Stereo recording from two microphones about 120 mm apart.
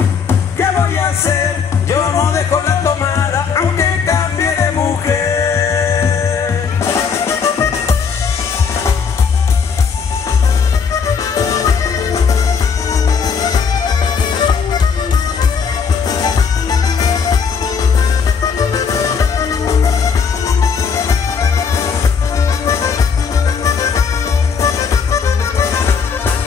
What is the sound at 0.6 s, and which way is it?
Music, 20° left (ahead or behind).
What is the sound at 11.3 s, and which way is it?
Music, 30° left (ahead or behind).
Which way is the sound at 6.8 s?
25° left (ahead or behind).